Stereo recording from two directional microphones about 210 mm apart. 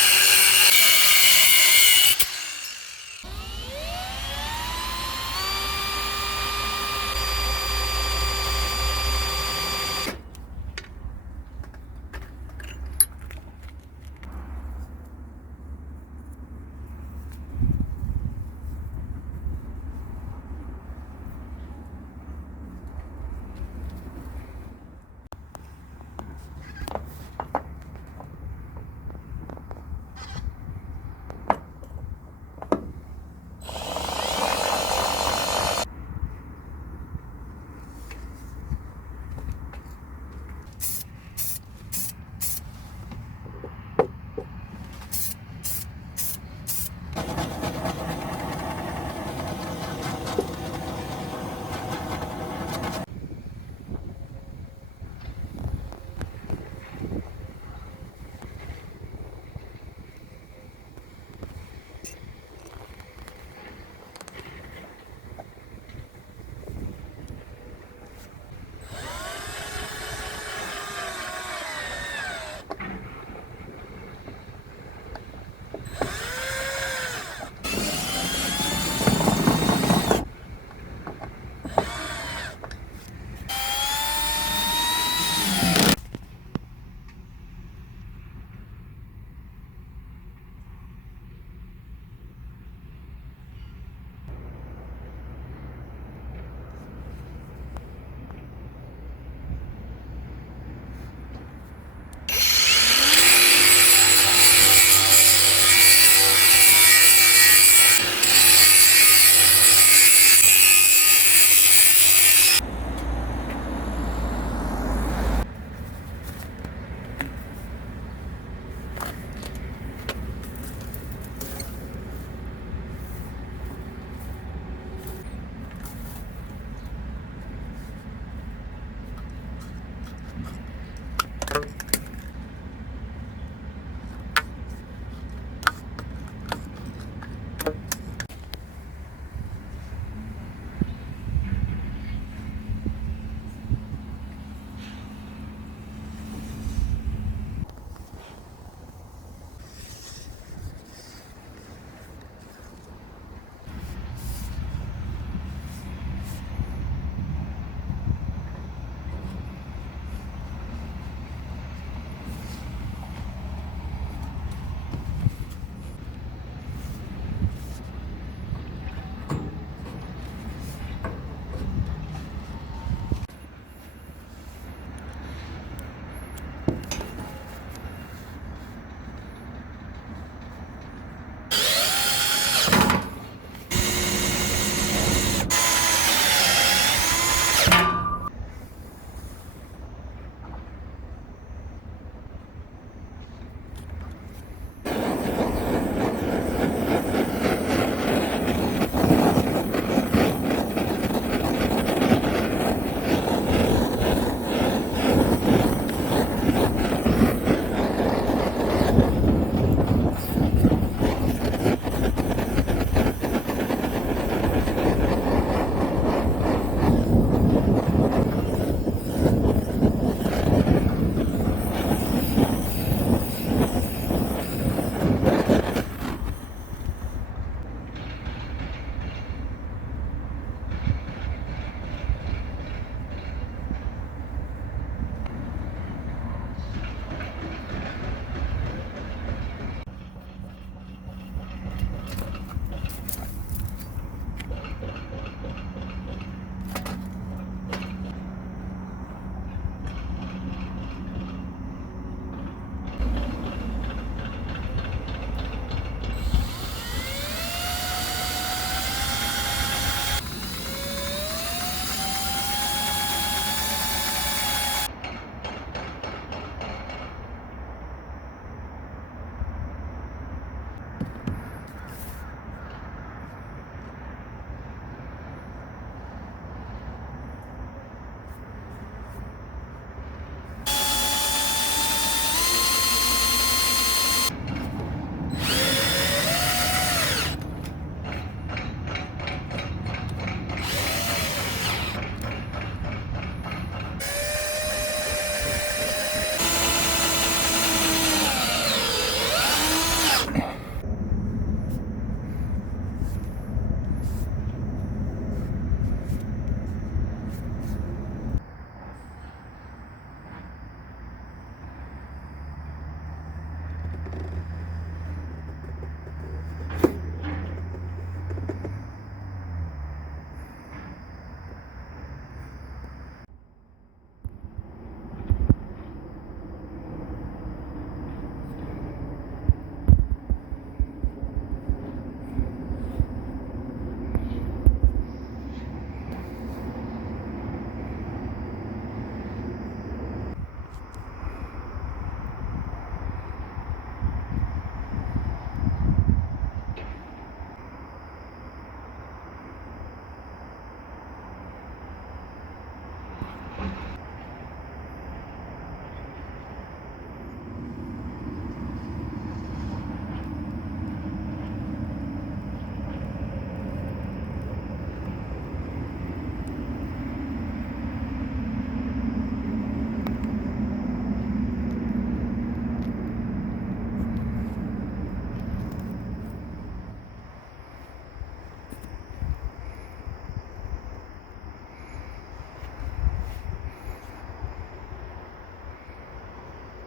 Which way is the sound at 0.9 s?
Centre (ahead or behind).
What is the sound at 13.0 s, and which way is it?
Keys jangling, 5° left (ahead or behind).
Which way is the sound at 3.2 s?
Centre (ahead or behind).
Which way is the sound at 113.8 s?
25° left (ahead or behind).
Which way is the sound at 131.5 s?
5° right (ahead or behind).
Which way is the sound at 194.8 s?
5° left (ahead or behind).